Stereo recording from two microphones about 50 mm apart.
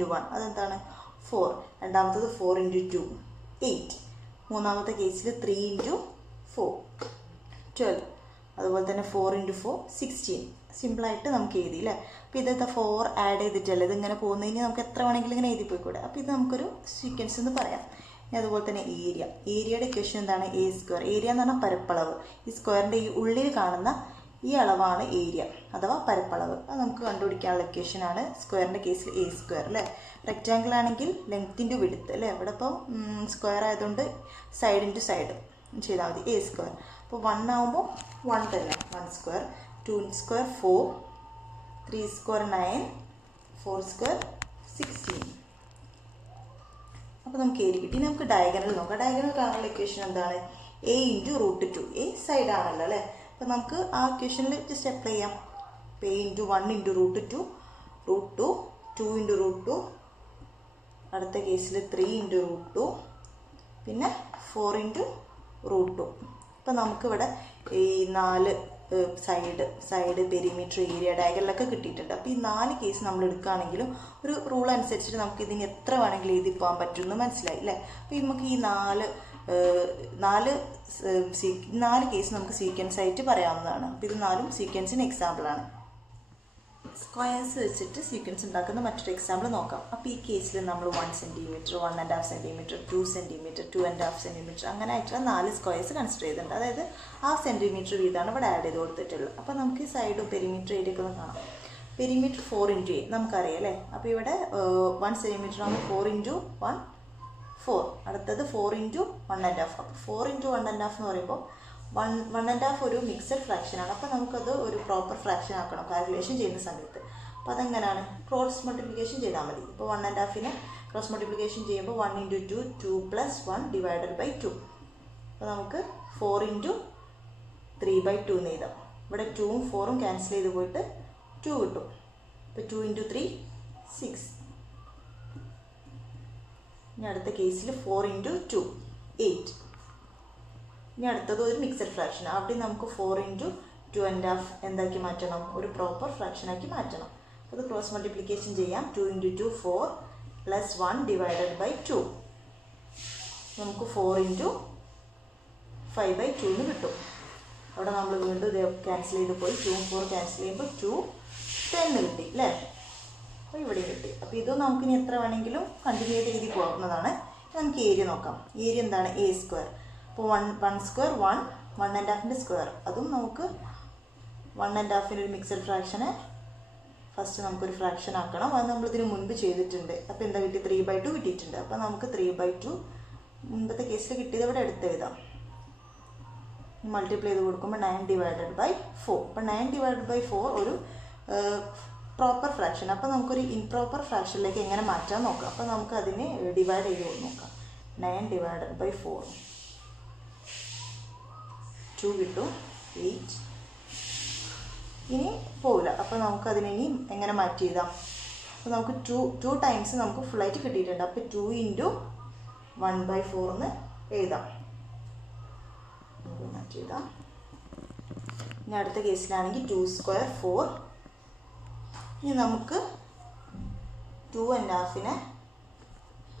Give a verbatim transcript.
One അതെന്താണ് four. രണ്ടാമത്തത് four into two eight. മൂന്നാമത്തെ കേസിൽ ത്രീ ഇൻറ്റു ഫോർ ട്വൽവ്. അതുപോലെ തന്നെ ഫോർ ഇൻറ്റു ഫോർ സിക്സ്റ്റീൻ. സിമ്പിളായിട്ട് നമുക്ക് എഴുതി അല്ലേ. അപ്പോൾ ഇതെന്താ ഫോർ ആഡ് ചെയ്തിട്ടല്ലേ ഇതിങ്ങനെ പോകുന്നതിന് നമുക്ക് എത്ര വേണമെങ്കിലും ഇങ്ങനെ എഴുതി പോയിക്കൂടെ. അപ്പോൾ ഇത് നമുക്കൊരു സീക്വൻസ് എന്ന് പറയാം. അതുപോലെ തന്നെ ഏരിയ. ഏരിയയുടെ ഇക്വേഷൻ എന്താണ്? A square. ഏരിയ എന്ന് പറഞ്ഞാൽ പരപ്പളവ്. ഈ സ്ക്വയറിൻ്റെ ഈ ഉള്ളിൽ കാണുന്ന ഈ അളവാണ് ഏരിയ അഥവാ പരപ്പളവ്. അത് നമുക്ക് കണ്ടുപിടിക്കാനുള്ള ഇക്വേഷനാണ് സ്ക്വയറിൻ്റെ കേസിൽ എ സ്ക്വയർ അല്ലേ. റെക്റ്റാങ്കിൾ ആണെങ്കിൽ ലെങ്ത് ഇൻറ്റു വിഡ്ത്ത് അല്ലേ. ഇവിടെ ഇപ്പോൾ സ്ക്വയർ ആയതുകൊണ്ട് സൈഡ് ഇൻറ്റു സൈഡ് ചെയ്താൽ മതി. A square. അപ്പോൾ വൺ ആകുമ്പോൾ വൺ തന്നെ one square. To square four. Three square nine. Four square sixteen. അപ്പോൾ നമുക്ക് ഏരിയ കിട്ടി. നമുക്ക് ഡയഗണൽ നോക്കാം. ഡയഗണൽ കാണാനുള്ള ഇക്വേഷൻ എന്താണ്? A into root two. A side ആണല്ലോ അല്ലേ. അപ്പോൾ നമുക്ക് ആ ഇക്വേഷനിൽ ജസ്റ്റ് അപ്ലൈ ചെയ്യാം. A into one into root two root two. Two into root two. അടുത്ത കേസിൽ ത്രീ ഇൻറ്റു റൂട്ട് ടു. പിന്നെ ഫോർ ഇൻറ്റു റൂട്ട് ടു. അപ്പം നമുക്കിവിടെ ഈ നാല് സൈഡ് സൈഡ് പെരിമീറ്റർ ഏരിയ ഡയഗണലൊക്കെ കിട്ടിയിട്ടുണ്ട്. അപ്പോൾ ഈ നാല് കേസ് നമ്മൾ എടുക്കുകയാണെങ്കിലും ഒരു റൂൾ അനുസരിച്ചിട്ട് നമുക്ക് ഇതിന് എത്ര വേണമെങ്കിലും എഴുതി പോകാൻ പറ്റുമെന്ന് മനസ്സിലായി അല്ലേ. അപ്പോൾ നമുക്ക് ഈ നാല് നാല് നാല് കേസ് നമുക്ക് സീക്വൻസ് ആയിട്ട് പറയാവുന്നതാണ്. അപ്പോൾ ഇത് നാലും സീക്വൻസിന് എക്സാമ്പിളാണ്. സ്ക്വയേഴ്സ് വെച്ചിട്ട് സീക്വൻസ് ഉണ്ടാക്കുന്ന മറ്റൊരു എക്സാമ്പിൾ നോക്കാം. അപ്പോൾ ഈ കേസിൽ നമ്മൾ one centimetre one and half centimetre two centimetre two and half centimetre അങ്ങനെ ആയിട്ടുള്ള നാല് സ്ക്വയേഴ്സ് കൺസിഡർ ചെയ്തിട്ടുണ്ട്. അതായത് ഹാഫ് സെൻറ്റിമീറ്റർ വീതമാണ് ഇവിടെ ആഡ് ചെയ്ത് കൊടുത്തിട്ടുള്ളത്. അപ്പോൾ നമുക്ക് ഈ സൈഡും പെരിമീറ്റർ ഏരിയ ഒക്കെ ഒന്ന് കാണാം. പെരിമീറ്റർ ഫോർ ഇൻറ്റു എ നമുക്കറിയാം അല്ലേ. അപ്പോൾ ഇവിടെ വൺ സെൻറ്റിമീറ്റർ ആകുമ്പോൾ ഫോർ ഇൻറ്റു വൺ ഫോർ. അടുത്തത് four into one and half. അപ്പോൾ four into one and half എന്ന് പറയുമ്പോൾ വൺ വൺ ആൻഡ് ഹാഫ് ഒരു മിക്സഡ് ഫ്രാക്ഷനാണ്. അപ്പോൾ നമുക്കത് ഒരു പ്രോപ്പർ ഫ്രാക്ഷൻ ആക്കണം കാൽക്കുലേഷൻ ചെയ്യുന്ന സമയത്ത്. അപ്പോൾ അതെങ്ങനെയാണ്? ക്രോസ് മൾട്ടിപ്ലിക്കേഷൻ ചെയ്താൽ മതി. ഇപ്പോൾ വൺ ആൻഡ് ഹാഫിനെ ക്രോസ് മൾട്ടിപ്ലിക്കേഷൻ ചെയ്യുമ്പോൾ one into two two plus one divided by two. അപ്പോൾ നമുക്ക് four into three by two എന്ന് എഴുതാം. ഇവിടെ ടൂവും ഫോറും ക്യാൻസൽ ചെയ്ത് പോയിട്ട് ടു കിട്ടും. അപ്പോൾ ടു ഇൻറ്റു ത്രീ സിക്സ്. ഇനി അടുത്ത കേസിൽ ഫോർ ഇൻറ്റു ടു എയ്റ്റ്. ഇനി അടുത്തത് ഒരു മിക്സഡ് ഫ്രാക്ഷൻ. അവിടെ നമുക്ക് four into two and half എന്താക്കി മാറ്റണം? ഒരു പ്രോപ്പർ ഫ്രാക്ഷനാക്കി മാറ്റണം. അപ്പോൾ അത് ക്രോസ് മൾട്ടിപ്ലിക്കേഷൻ ചെയ്യാം. Two into two four plus one divided by two. നമുക്ക് four into five by two എന്ന് കിട്ടും. അവിടെ നമ്മൾ വീണ്ടും ഇത് ക്യാൻസൽ ചെയ്ത് പോയി ടൂവും ഫോർ ക്യാൻസൽ ചെയ്യുമ്പോൾ ടു ടെൻ കിട്ടി അല്ലേ. അപ്പോൾ ഇവിടെ കിട്ടി. അപ്പോൾ ഇത് നമുക്കിനി എത്ര വേണമെങ്കിലും കണ്ടിന്യൂ ചെയ്ത് എഴുതി പോകുന്നതാണ്. നമുക്ക് ഏരിയ നോക്കാം. ഏരിയ എന്താണ്? A square. അപ്പോൾ one one square one one and ഹാഫിൻ്റെ square. അതും നമുക്ക് വൺ ആൻഡ് ഹാഫിൻ്റെ ഒരു മിക്സഡ് ഫ്രാക്ഷനെ ഫസ്റ്റ് നമുക്കൊരു ഫ്രാക്ഷൻ ആക്കണം. അത് നമ്മളിതിന് മുൻപ് ചെയ്തിട്ടുണ്ട്. അപ്പോൾ എന്താ കിട്ടി? ത്രീ ബൈ ടു കിട്ടിയിട്ടുണ്ട്. അപ്പോൾ നമുക്ക് ത്രീ ബൈ ടു മുൻപത്തെ കേസിൽ കിട്ടിയത് ഇവിടെ എടുത്ത് എഴുതാം. മൾട്ടിപ്ലൈ ചെയ്ത് കൊടുക്കുമ്പോൾ നയൻ ഡിവൈഡഡ് ബൈ ഫോർ. അപ്പോൾ നയൻ ഡിവൈഡഡ് ബൈ ഫോർ ഒരു പ്രോപ്പർ ഫ്രാക്ഷൻ. അപ്പോൾ നമുക്കൊരു ഇംപ്രോപ്പർ ഫ്രാക്ഷനിലേക്ക് എങ്ങനെ മാറ്റാൻ നോക്കാം. അപ്പോൾ നമുക്ക് അതിനെ ഡിവൈഡ് ചെയ്ത് നോക്കാം. Nine divided by four to കിട്ടും. എയ്റ്റ് ഇനി പോവില്ല. അപ്പോൾ നമുക്കതിനെ ഇനി എങ്ങനെ മാറ്റി എഴുതാം? അപ്പോൾ നമുക്ക് ടു ടു ടൈംസ് നമുക്ക് ഫുള്ളായിട്ട് കിട്ടിയിട്ടുണ്ട്. അപ്പോൾ two into one by four എന്ന് എഴുതാം. മാറ്റി എഴുതാം. ഇനി അടുത്ത കേസിലാണെങ്കിൽ ടു സ്ക്വയർ ഫോർ. ഇനി നമുക്ക് ടു ആൻഡ് ഹാഫിനെ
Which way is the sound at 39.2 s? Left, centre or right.
Right.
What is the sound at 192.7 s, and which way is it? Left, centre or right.
A man's voice, centre.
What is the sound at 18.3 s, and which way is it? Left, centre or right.
A woman's voice, right.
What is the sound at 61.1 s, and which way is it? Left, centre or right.
A woman's voice, right.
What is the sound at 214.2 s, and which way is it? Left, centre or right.
A woman's voice, right.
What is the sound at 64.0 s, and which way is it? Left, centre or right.
Speech, right.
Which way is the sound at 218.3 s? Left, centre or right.
Centre.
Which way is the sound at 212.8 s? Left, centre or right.
Right.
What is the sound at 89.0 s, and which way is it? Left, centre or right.
A woman's voice, right.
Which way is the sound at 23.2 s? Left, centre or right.
Right.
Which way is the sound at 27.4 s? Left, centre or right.
Right.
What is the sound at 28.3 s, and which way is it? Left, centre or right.
A woman's voice, right.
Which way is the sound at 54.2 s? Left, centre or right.
Right.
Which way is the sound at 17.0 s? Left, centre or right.
Right.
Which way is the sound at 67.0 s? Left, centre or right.
Right.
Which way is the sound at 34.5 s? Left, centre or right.
Right.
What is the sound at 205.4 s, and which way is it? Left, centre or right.
A woman's voice, right.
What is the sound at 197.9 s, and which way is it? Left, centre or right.
A man's voice, centre.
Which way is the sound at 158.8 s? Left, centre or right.
Right.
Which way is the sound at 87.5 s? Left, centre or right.
Right.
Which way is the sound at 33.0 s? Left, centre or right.
Right.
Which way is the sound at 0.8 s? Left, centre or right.
Right.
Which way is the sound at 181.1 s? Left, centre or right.
Right.